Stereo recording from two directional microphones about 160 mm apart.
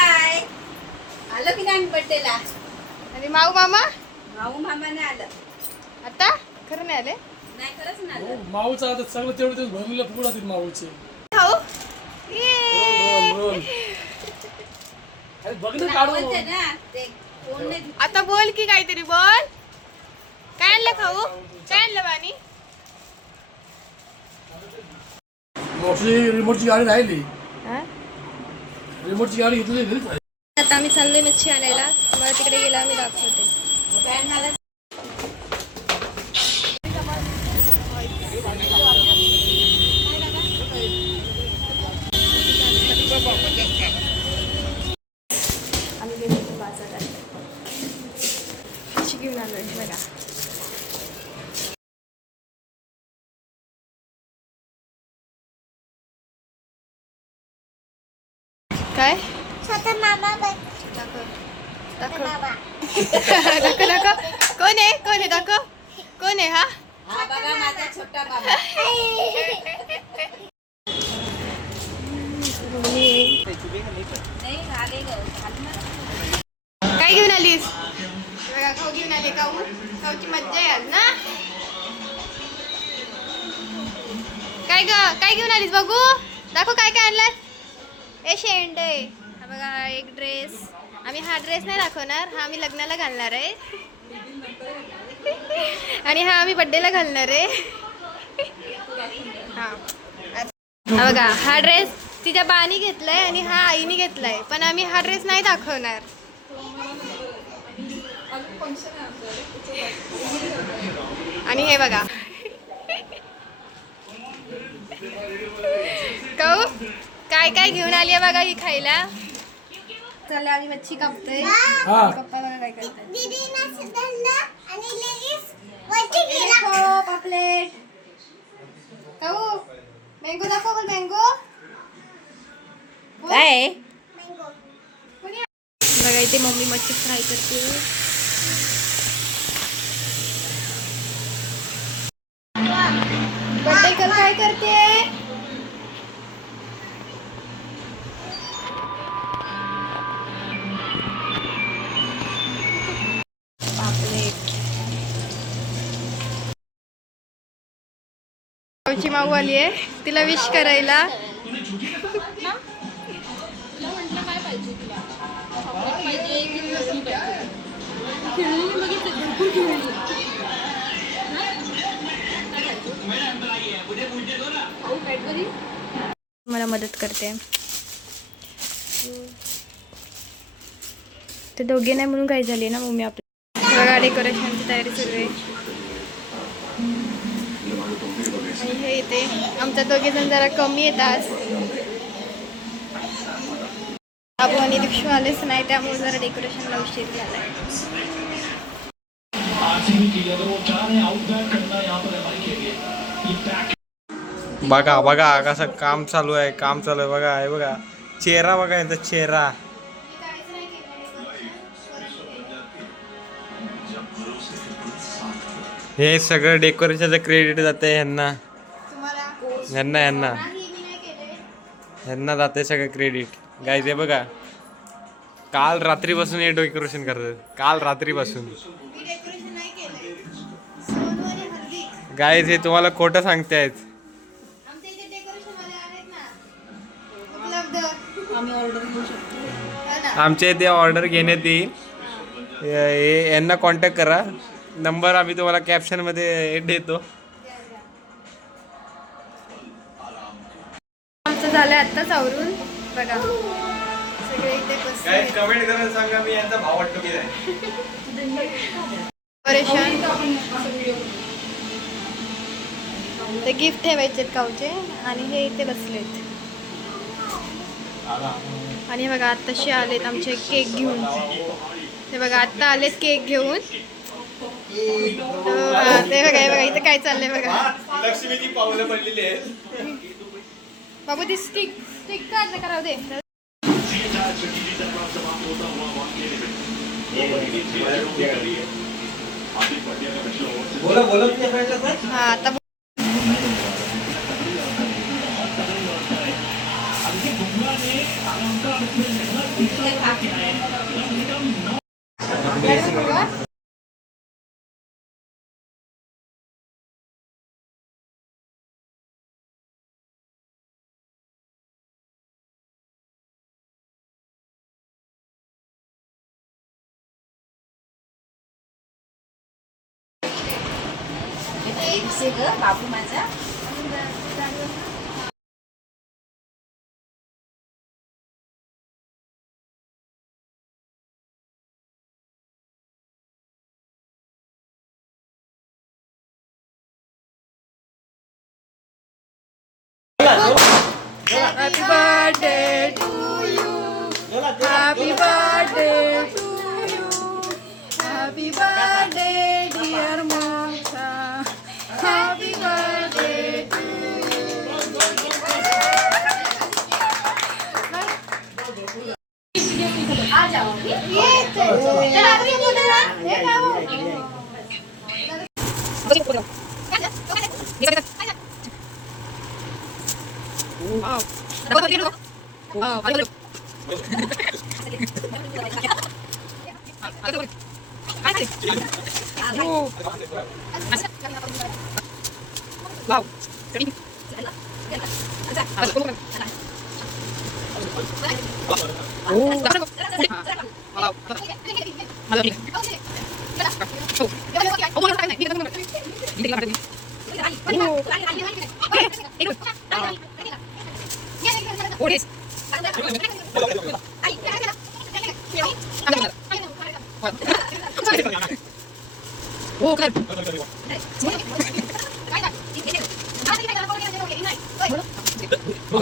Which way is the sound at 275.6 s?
Centre (ahead or behind).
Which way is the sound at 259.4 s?
Centre (ahead or behind).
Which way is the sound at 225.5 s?
5° right (ahead or behind).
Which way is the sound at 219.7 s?
5° left (ahead or behind).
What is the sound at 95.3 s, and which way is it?
A woman's voice, 5° left (ahead or behind).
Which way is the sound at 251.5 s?
10° right (ahead or behind).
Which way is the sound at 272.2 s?
5° left (ahead or behind).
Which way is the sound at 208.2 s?
25° right (ahead or behind).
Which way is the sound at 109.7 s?
5° right (ahead or behind).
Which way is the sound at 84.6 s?
Centre (ahead or behind).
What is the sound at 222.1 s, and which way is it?
A man's voice, 10° left (ahead or behind).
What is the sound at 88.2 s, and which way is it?
A woman's voice, 5° right (ahead or behind).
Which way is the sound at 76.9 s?
15° left (ahead or behind).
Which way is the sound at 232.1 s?
5° right (ahead or behind).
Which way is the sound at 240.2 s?
10° right (ahead or behind).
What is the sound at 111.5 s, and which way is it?
A woman's voice, centre (ahead or behind).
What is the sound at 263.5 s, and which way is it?
A woman's voice, centre (ahead or behind).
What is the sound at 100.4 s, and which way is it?
A woman's voice, centre (ahead or behind).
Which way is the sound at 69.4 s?
Centre (ahead or behind).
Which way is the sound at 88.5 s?
10° left (ahead or behind).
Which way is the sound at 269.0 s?
5° right (ahead or behind).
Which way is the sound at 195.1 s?
5° left (ahead or behind).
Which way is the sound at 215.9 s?
10° right (ahead or behind).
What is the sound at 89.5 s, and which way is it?
A woman's voice, centre (ahead or behind).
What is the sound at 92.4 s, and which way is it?
A woman's voice, 5° left (ahead or behind).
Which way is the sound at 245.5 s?
20° right (ahead or behind).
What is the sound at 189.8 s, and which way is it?
A woman's voice, 10° left (ahead or behind).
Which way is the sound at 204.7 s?
Centre (ahead or behind).